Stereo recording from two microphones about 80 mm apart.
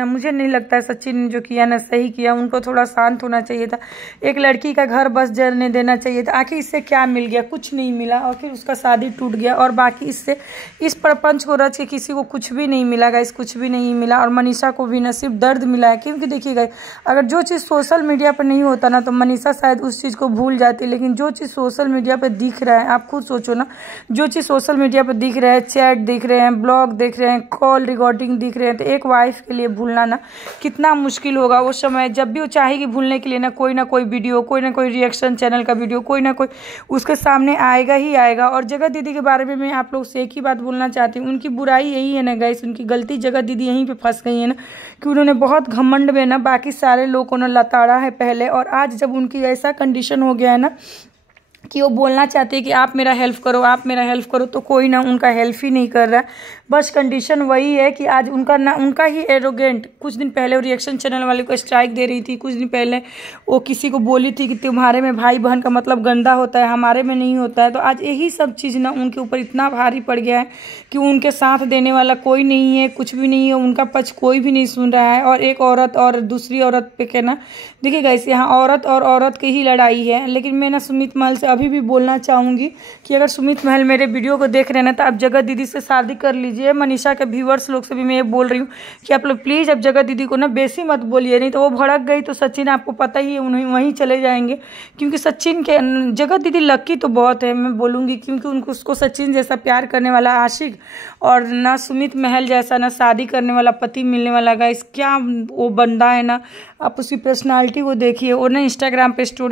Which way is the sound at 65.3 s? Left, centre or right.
Right.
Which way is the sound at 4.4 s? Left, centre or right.
Centre.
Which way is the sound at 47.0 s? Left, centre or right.
Right.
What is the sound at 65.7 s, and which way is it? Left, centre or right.
A woman's voice, right.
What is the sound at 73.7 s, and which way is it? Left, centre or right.
A woman's voice, right.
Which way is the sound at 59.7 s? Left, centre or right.
Centre.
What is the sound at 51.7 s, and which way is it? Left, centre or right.
A woman's voice, right.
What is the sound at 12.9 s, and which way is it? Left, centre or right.
Speech, right.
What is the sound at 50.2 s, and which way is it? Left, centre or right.
A woman's voice, right.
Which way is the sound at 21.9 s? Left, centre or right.
Right.